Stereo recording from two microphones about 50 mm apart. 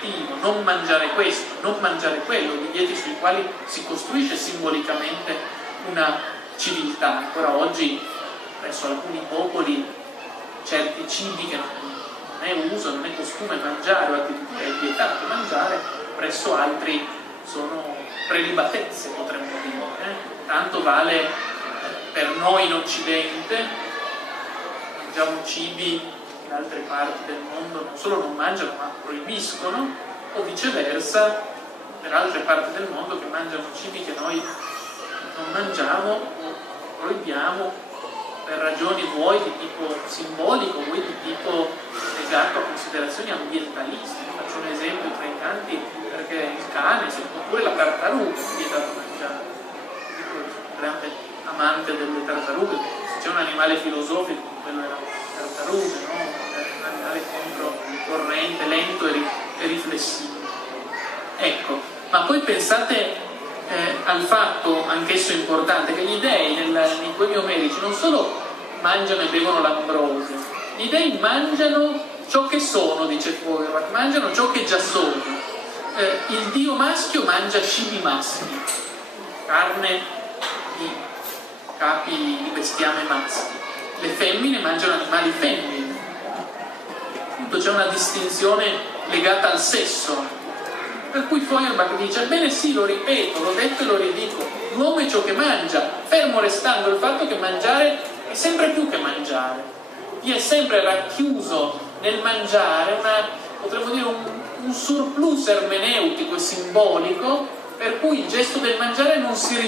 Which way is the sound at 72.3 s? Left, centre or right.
Centre.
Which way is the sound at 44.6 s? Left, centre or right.
Centre.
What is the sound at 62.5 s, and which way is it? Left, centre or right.
Speech, centre.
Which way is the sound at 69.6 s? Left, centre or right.
Right.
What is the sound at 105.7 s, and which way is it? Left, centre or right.
A man's voice, centre.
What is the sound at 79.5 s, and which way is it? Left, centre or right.
A man's voice, right.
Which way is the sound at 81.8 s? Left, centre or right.
Centre.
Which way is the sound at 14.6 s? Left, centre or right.
Centre.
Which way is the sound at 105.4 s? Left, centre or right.
Centre.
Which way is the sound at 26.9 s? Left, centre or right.
Right.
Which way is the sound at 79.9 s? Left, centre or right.
Centre.